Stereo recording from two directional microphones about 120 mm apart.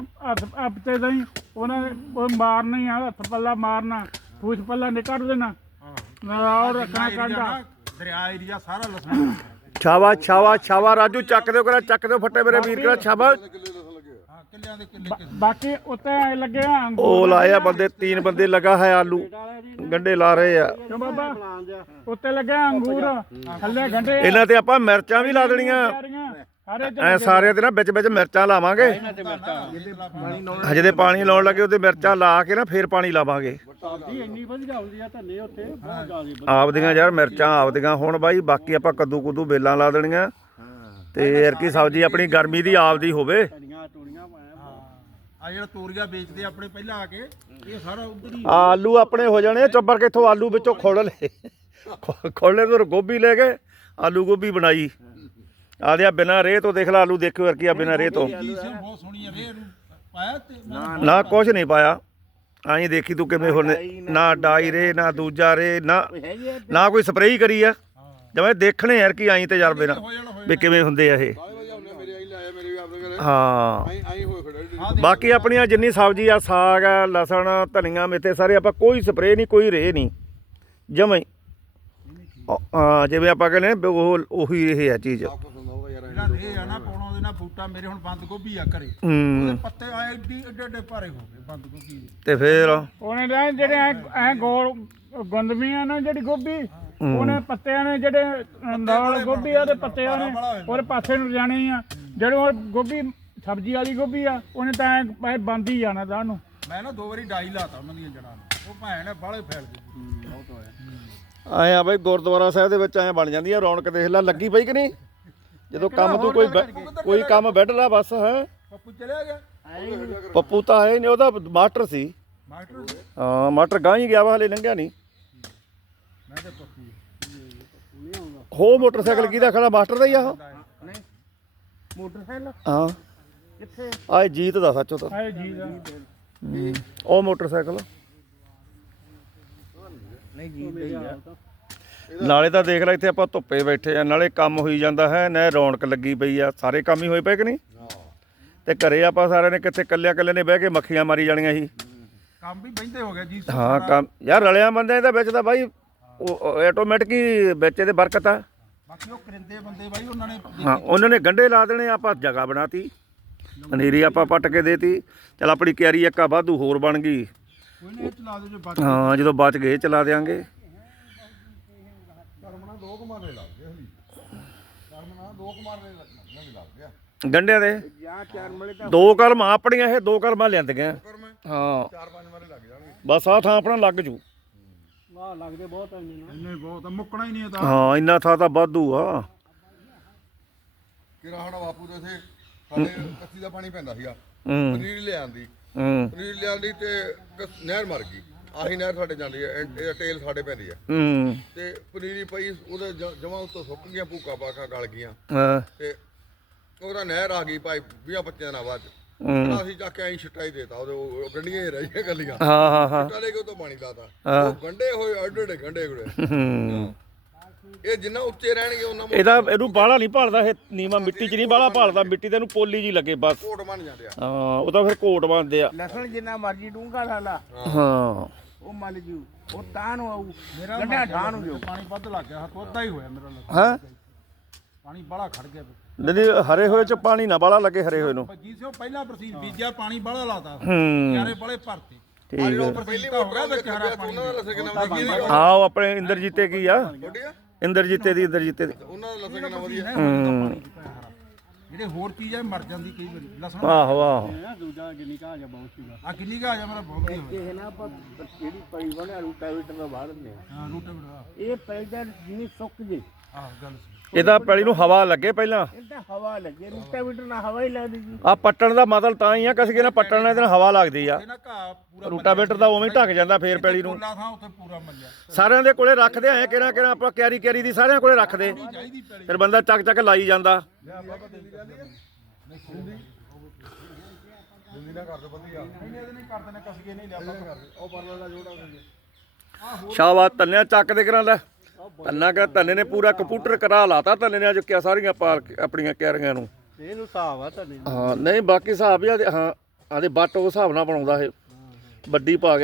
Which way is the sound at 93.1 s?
40° left (ahead or behind).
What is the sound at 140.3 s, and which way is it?
Speech, 25° left (ahead or behind).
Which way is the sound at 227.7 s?
35° right (ahead or behind).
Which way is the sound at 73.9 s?
50° left (ahead or behind).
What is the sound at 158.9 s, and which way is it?
A man's voice, 30° left (ahead or behind).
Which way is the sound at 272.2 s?
40° right (ahead or behind).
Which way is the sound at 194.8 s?
45° left (ahead or behind).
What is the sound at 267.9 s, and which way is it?
Speech, 20° right (ahead or behind).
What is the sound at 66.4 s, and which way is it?
A man's voice, centre (ahead or behind).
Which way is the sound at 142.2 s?
15° right (ahead or behind).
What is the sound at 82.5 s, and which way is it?
Speech, 20° left (ahead or behind).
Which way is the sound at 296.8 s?
35° left (ahead or behind).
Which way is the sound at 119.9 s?
45° left (ahead or behind).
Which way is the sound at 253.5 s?
25° right (ahead or behind).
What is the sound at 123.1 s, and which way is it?
Speech, 25° right (ahead or behind).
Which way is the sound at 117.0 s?
55° right (ahead or behind).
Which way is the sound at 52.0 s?
15° right (ahead or behind).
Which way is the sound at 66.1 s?
20° left (ahead or behind).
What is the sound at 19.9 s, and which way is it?
Speech, 10° left (ahead or behind).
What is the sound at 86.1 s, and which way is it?
Speech, 25° left (ahead or behind).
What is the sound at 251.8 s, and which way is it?
Speech, 30° left (ahead or behind).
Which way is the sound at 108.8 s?
10° left (ahead or behind).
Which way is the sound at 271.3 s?
Centre (ahead or behind).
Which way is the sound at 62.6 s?
5° right (ahead or behind).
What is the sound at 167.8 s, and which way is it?
Speech, 20° left (ahead or behind).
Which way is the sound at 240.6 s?
10° right (ahead or behind).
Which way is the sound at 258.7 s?
15° left (ahead or behind).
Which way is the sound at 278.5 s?
40° left (ahead or behind).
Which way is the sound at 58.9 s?
50° left (ahead or behind).